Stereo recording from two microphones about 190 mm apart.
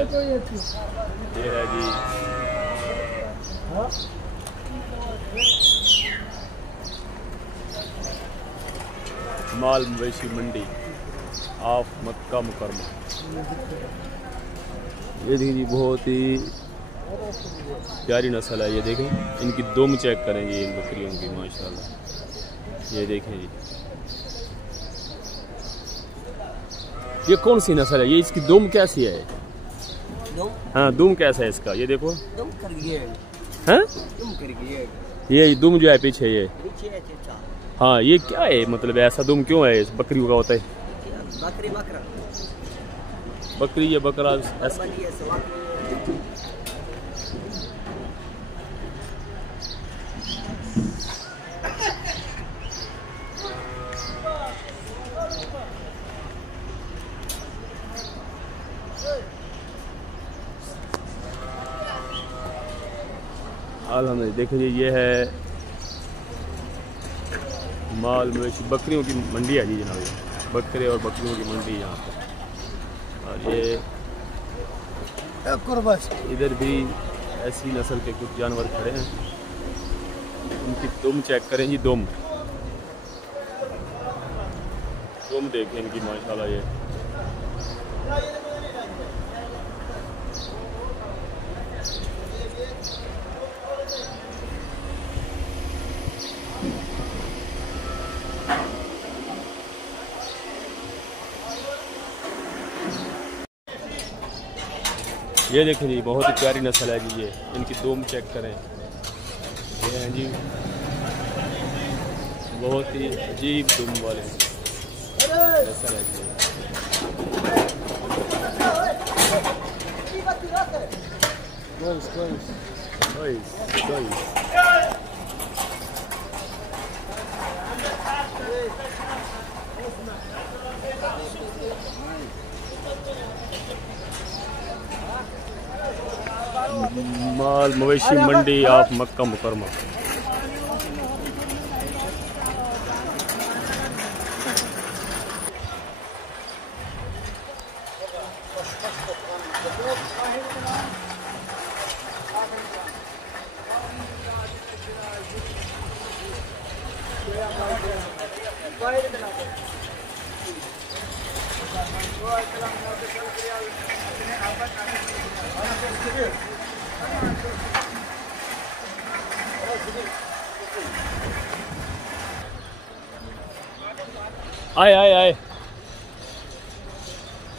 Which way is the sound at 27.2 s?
25° right (ahead or behind).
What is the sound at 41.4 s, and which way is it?
Speech, 60° right (ahead or behind).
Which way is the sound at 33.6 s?
10° right (ahead or behind).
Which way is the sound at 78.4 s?
5° right (ahead or behind).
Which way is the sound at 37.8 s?
25° right (ahead or behind).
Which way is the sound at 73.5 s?
5° right (ahead or behind).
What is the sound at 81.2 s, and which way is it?
Speech, 10° right (ahead or behind).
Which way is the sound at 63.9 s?
20° right (ahead or behind).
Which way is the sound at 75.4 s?
20° left (ahead or behind).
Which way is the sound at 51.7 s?
25° right (ahead or behind).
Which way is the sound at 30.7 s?
15° right (ahead or behind).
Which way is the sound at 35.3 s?
15° right (ahead or behind).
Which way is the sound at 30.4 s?
35° right (ahead or behind).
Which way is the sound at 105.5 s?
5° right (ahead or behind).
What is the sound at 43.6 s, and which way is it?
Speech, 30° right (ahead or behind).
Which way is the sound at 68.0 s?
5° left (ahead or behind).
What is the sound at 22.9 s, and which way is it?
Speech, 5° right (ahead or behind).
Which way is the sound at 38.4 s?
10° right (ahead or behind).